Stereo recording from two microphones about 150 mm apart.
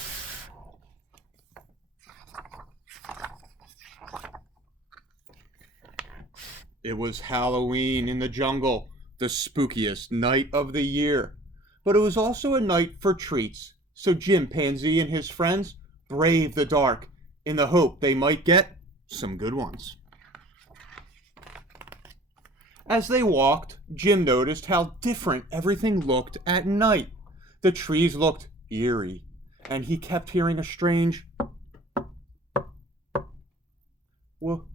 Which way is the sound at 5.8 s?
5° right (ahead or behind).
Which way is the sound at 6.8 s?
30° right (ahead or behind).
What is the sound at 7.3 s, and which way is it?
Speech, 15° right (ahead or behind).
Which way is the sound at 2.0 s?
5° right (ahead or behind).